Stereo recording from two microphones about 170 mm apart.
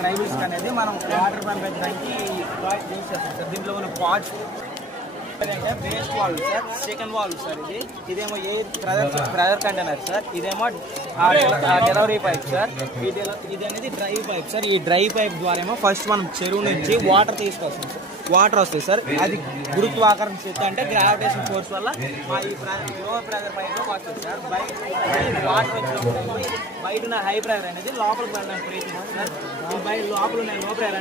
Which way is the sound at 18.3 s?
50° right (ahead or behind).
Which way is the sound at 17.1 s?
35° right (ahead or behind).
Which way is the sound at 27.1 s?
10° right (ahead or behind).